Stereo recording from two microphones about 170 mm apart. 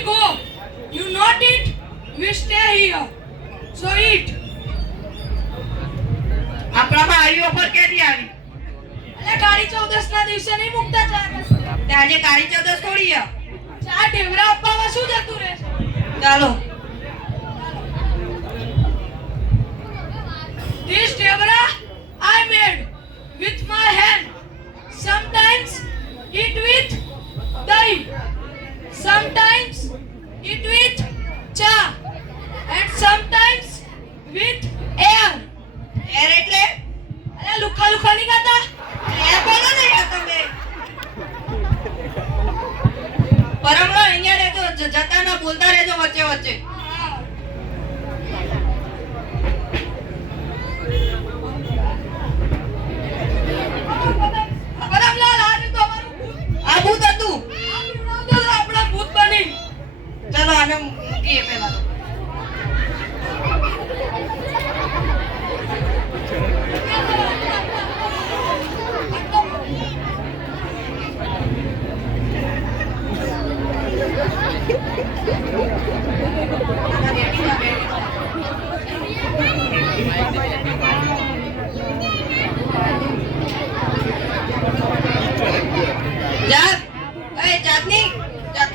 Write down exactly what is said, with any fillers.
Go. You not eat, we stay here. So eat. આપણા બારી ઉપર કેદી આવી? અલે કાળી ચૌદસ ના દિવસે નહીં મુકતા ચા. તે આજે કાળી ચૌદસ થોડી છે. ચા ઢેવરા આપવામાં શું જતું રહેશે? ચાલો. This ઢેવરા I made with my hand. Sometimes eat with dahi. Sometimes eat with cha. And sometimes with air. Air એટલે અરે લુખા લુખા ની ખાતા એ બોલો ને તમે પરમણો અહીંયા રહેજો જતા ના બોલતા રહેજો વચ્ચે વચ્ચે પરમલાલ આજે તો અમારું આ ભૂત હતું તો આપણા ભૂત બની ચલો આને મૂકીએ પહેલા જાત એ જાતની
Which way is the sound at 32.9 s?
20° left (ahead or behind).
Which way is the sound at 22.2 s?
20° left (ahead or behind).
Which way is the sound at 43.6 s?
20° left (ahead or behind).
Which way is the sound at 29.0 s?
20° left (ahead or behind).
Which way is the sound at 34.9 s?
20° left (ahead or behind).